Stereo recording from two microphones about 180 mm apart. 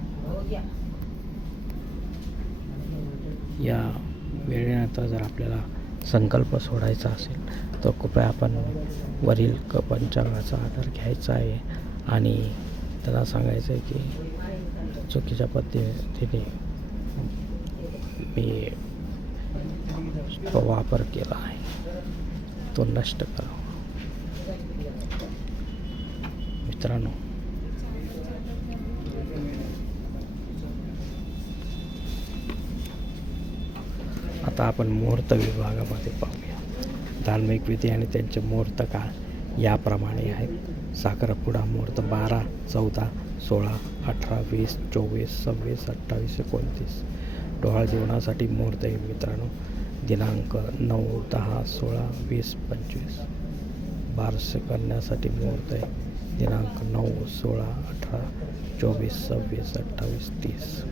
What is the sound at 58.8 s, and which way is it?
Speech, 15° right (ahead or behind).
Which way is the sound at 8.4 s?
20° right (ahead or behind).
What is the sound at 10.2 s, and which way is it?
Speech, 30° right (ahead or behind).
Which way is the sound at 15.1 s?
25° right (ahead or behind).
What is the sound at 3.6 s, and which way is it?
Speech, centre (ahead or behind).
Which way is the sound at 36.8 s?
10° right (ahead or behind).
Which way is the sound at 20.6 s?
20° right (ahead or behind).